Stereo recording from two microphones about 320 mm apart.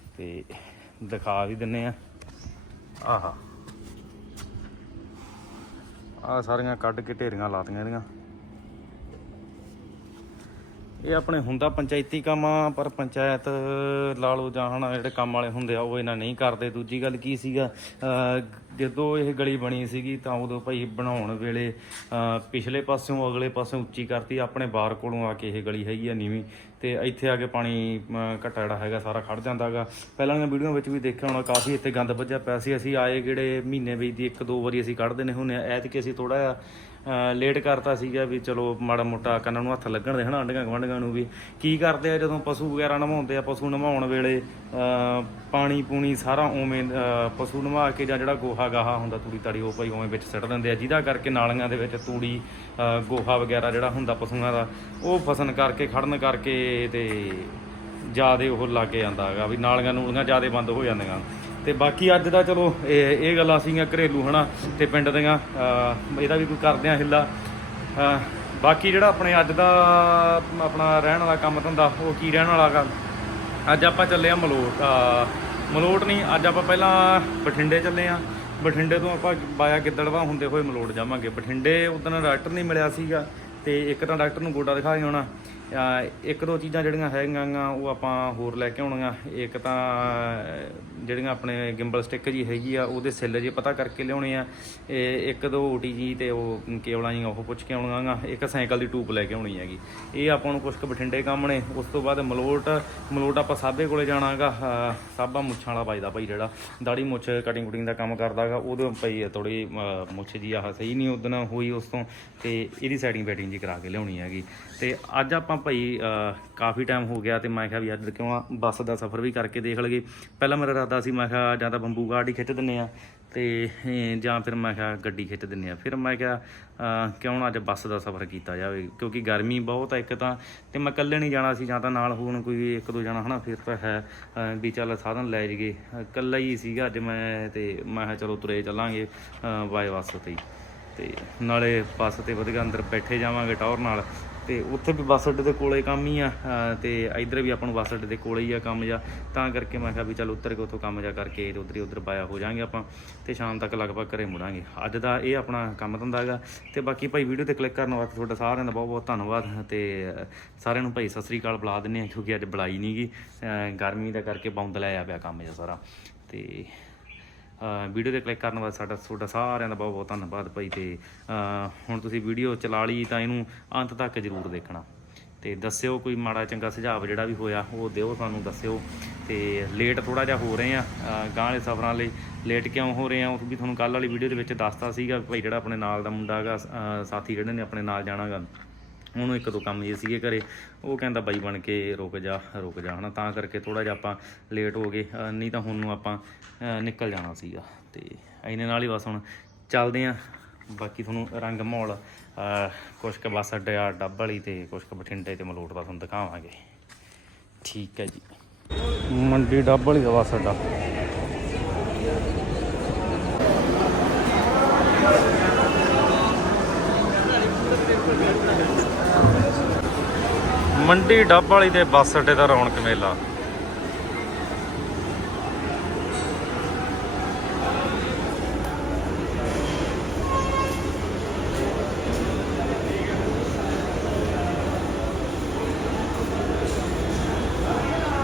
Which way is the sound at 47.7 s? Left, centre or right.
Centre.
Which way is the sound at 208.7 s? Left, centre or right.
Centre.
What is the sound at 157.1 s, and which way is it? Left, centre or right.
Speech, centre.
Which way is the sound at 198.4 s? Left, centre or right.
Centre.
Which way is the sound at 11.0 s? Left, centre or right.
Centre.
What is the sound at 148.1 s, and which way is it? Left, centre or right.
Speech, centre.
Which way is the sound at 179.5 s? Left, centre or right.
Centre.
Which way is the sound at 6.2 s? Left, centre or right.
Centre.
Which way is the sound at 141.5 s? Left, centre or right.
Centre.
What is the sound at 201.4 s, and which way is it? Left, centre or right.
Speech, centre.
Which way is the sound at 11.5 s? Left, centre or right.
Centre.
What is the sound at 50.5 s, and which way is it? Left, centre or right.
A man's voice, centre.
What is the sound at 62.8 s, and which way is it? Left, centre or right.
A man's voice, centre.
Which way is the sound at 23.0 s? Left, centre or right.
Centre.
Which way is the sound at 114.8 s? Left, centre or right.
Centre.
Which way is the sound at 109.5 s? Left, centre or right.
Centre.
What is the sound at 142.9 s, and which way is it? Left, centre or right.
Speech, centre.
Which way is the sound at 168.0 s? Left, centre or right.
Centre.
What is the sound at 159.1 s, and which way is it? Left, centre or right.
Speech, centre.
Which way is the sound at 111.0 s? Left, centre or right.
Centre.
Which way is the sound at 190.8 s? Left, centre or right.
Centre.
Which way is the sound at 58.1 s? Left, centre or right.
Centre.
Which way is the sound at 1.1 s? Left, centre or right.
Centre.